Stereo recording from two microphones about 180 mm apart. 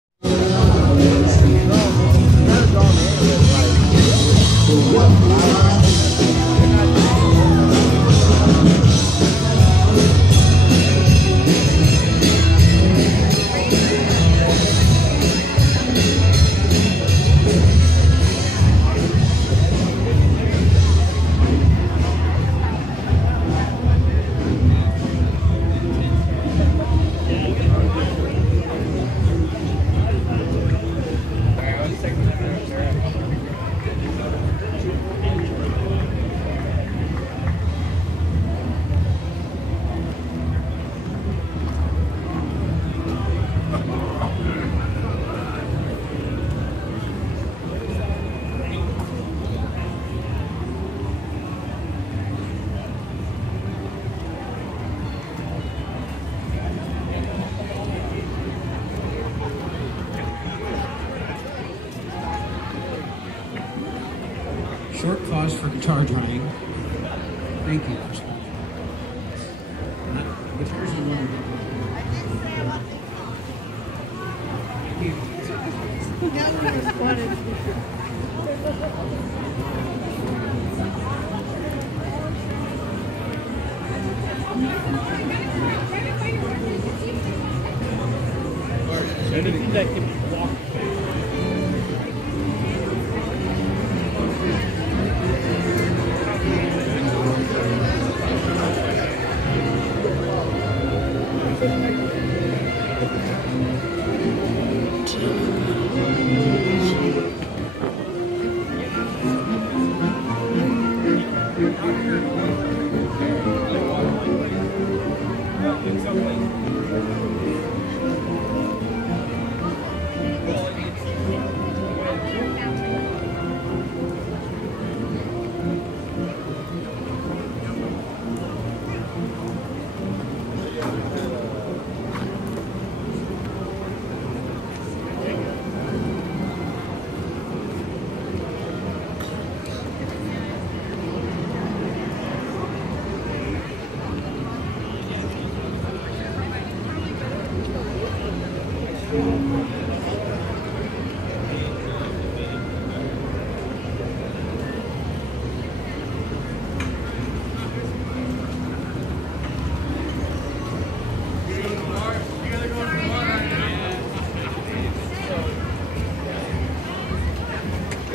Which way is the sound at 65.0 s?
40° right (ahead or behind).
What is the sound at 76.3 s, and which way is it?
Speech, 55° left (ahead or behind).